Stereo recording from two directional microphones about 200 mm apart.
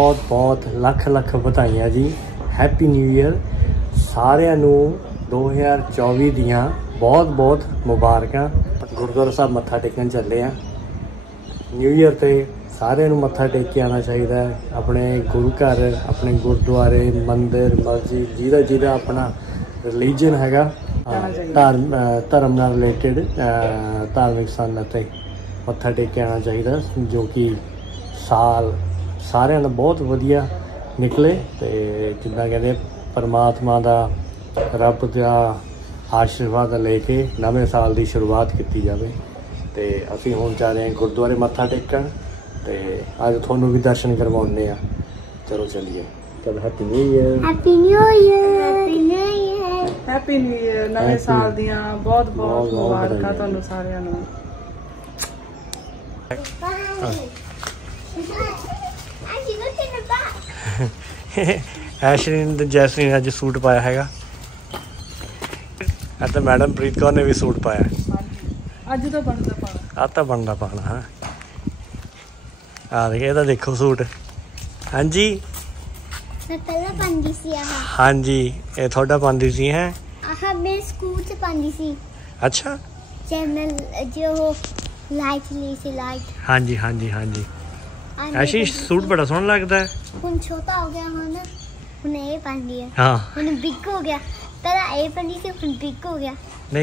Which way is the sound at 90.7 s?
30° left (ahead or behind).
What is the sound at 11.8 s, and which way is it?
A man's voice, 15° right (ahead or behind).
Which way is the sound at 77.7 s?
Centre (ahead or behind).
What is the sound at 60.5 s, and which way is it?
Speech, centre (ahead or behind).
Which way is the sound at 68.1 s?
15° left (ahead or behind).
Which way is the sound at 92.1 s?
5° left (ahead or behind).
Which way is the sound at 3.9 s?
15° right (ahead or behind).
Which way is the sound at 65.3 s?
Centre (ahead or behind).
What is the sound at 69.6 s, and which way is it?
Speech, 5° right (ahead or behind).